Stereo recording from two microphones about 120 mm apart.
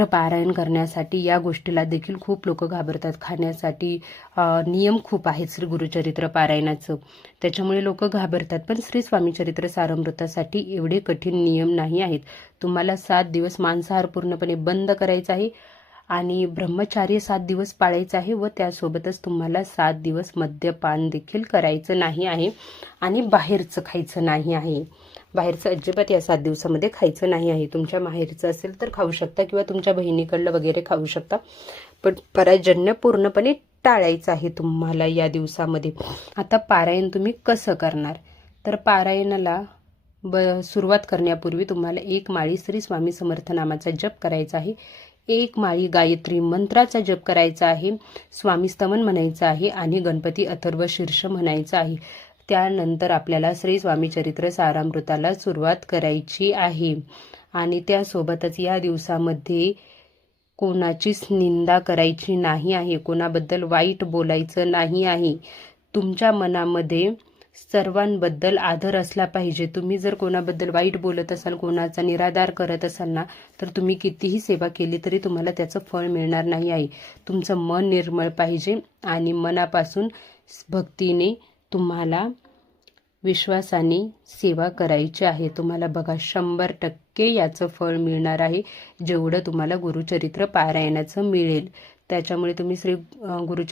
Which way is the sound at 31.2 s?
30° right (ahead or behind).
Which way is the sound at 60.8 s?
25° left (ahead or behind).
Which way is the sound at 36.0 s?
25° left (ahead or behind).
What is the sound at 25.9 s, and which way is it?
A woman's voice, 40° left (ahead or behind).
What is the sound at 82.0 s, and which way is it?
Speech, 45° left (ahead or behind).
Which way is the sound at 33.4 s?
20° left (ahead or behind).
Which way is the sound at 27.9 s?
25° left (ahead or behind).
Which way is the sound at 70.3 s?
20° left (ahead or behind).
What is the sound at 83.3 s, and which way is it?
A woman's voice, 35° left (ahead or behind).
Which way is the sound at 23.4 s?
20° left (ahead or behind).